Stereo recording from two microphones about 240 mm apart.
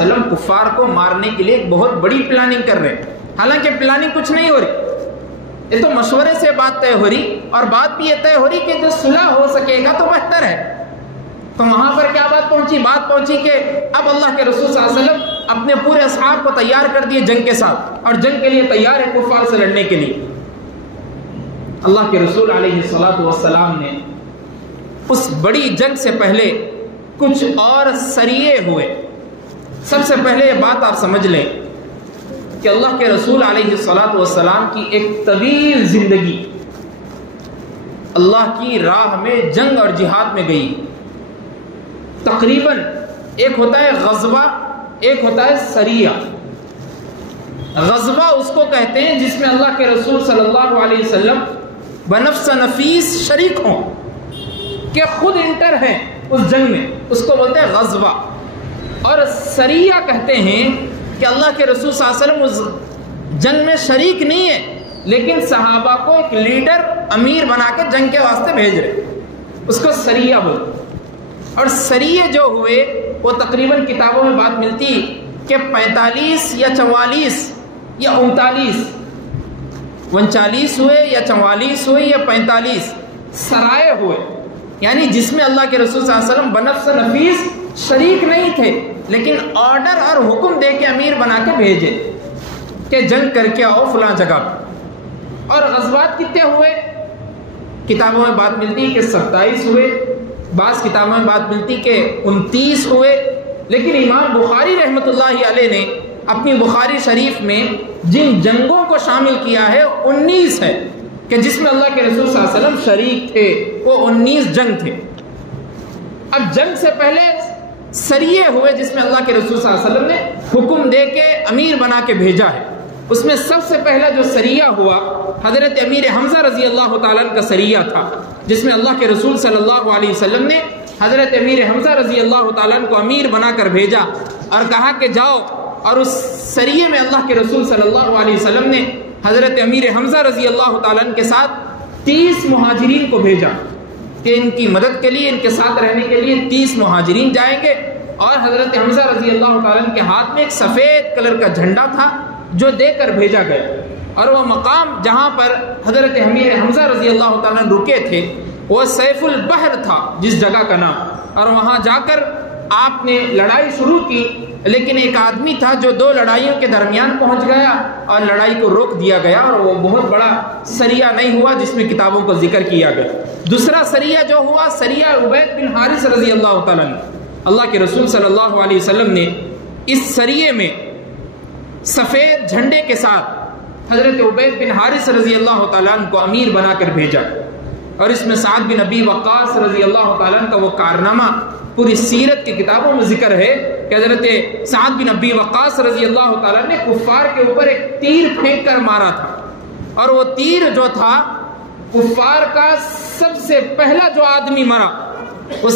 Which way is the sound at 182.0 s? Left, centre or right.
Left.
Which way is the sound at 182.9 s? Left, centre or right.
Left.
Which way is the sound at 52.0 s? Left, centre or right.
Left.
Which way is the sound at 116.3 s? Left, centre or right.
Left.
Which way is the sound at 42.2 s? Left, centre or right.
Left.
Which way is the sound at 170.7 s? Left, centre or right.
Left.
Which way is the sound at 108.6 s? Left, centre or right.
Left.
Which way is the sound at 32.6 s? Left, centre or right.
Left.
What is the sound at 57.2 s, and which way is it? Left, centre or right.
A man's voice, left.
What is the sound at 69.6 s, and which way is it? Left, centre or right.
A woman's voice, left.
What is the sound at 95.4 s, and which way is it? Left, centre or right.
A man's voice, left.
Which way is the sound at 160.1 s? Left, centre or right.
Left.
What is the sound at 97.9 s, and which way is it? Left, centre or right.
A man's voice, left.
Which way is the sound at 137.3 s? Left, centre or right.
Left.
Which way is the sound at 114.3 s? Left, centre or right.
Left.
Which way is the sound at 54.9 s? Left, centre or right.
Left.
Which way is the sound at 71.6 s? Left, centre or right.
Left.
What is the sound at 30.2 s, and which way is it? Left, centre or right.
A man's voice, left.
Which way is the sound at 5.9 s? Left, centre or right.
Left.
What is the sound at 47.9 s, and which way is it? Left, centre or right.
A man's voice, left.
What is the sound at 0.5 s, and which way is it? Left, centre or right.
A man's voice, left.